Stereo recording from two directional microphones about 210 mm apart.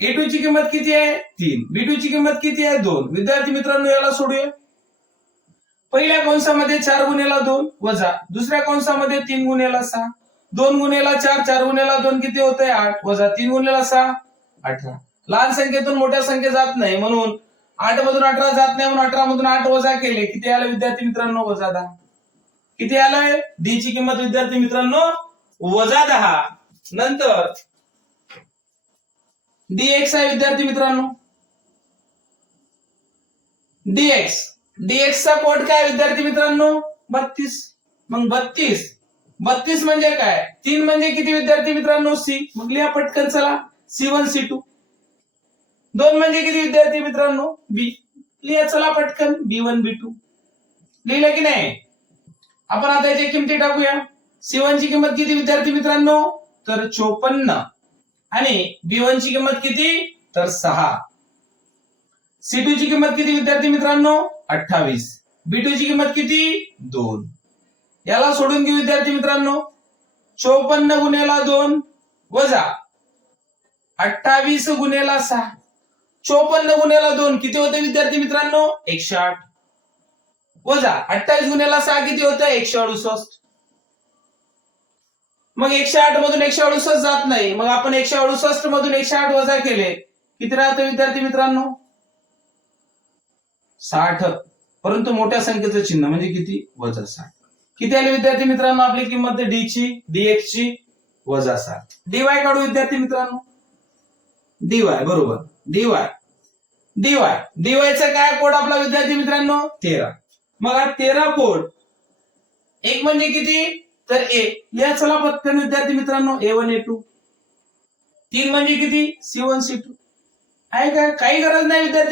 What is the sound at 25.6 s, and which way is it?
A man's voice, 15° right (ahead or behind).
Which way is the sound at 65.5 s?
15° right (ahead or behind).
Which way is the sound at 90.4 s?
15° right (ahead or behind).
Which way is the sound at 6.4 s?
15° right (ahead or behind).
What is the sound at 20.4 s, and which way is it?
A man's voice, 10° right (ahead or behind).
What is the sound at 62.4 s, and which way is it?
A man's voice, 15° right (ahead or behind).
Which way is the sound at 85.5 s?
15° right (ahead or behind).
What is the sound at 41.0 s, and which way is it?
Speech, 10° right (ahead or behind).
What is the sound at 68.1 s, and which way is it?
A man's voice, 15° right (ahead or behind).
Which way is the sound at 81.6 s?
20° right (ahead or behind).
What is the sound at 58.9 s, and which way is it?
Speech, 15° right (ahead or behind).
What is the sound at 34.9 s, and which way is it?
A man's voice, 15° right (ahead or behind).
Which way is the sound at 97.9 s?
15° right (ahead or behind).